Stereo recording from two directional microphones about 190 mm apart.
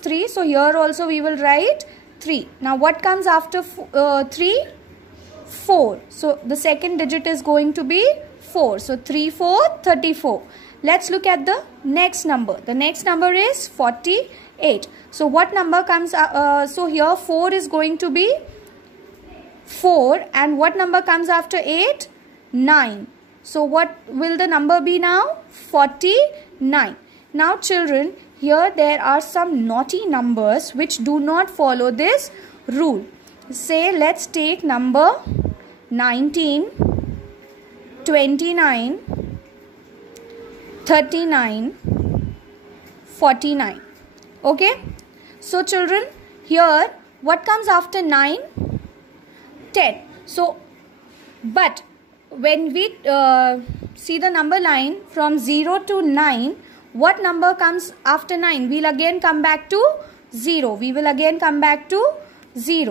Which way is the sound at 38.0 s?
20° right (ahead or behind).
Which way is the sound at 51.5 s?
30° right (ahead or behind).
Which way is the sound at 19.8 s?
20° right (ahead or behind).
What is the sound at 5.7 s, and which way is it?
A woman's voice, 15° right (ahead or behind).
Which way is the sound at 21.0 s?
20° right (ahead or behind).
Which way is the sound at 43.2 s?
20° right (ahead or behind).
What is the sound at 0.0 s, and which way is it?
A woman's voice, 15° right (ahead or behind).